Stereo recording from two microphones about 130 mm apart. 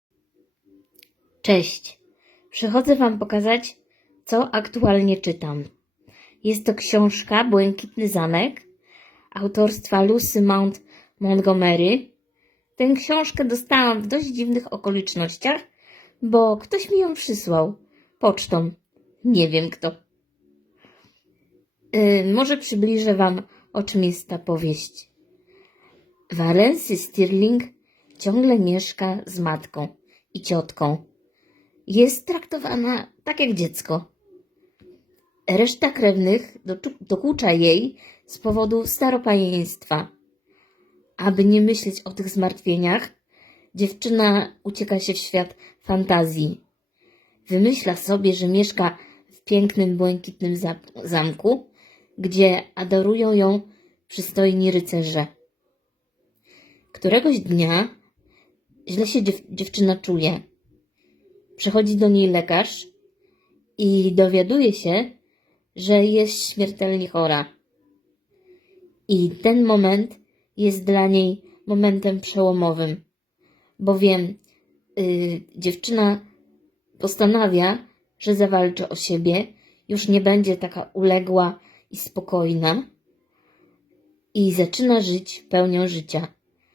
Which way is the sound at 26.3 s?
25° left (ahead or behind).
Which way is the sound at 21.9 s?
25° left (ahead or behind).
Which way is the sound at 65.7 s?
35° left (ahead or behind).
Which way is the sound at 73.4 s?
35° left (ahead or behind).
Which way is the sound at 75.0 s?
35° left (ahead or behind).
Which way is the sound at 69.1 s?
30° left (ahead or behind).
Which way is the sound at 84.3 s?
30° left (ahead or behind).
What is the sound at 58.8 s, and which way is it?
Speech, 35° left (ahead or behind).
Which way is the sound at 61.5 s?
35° left (ahead or behind).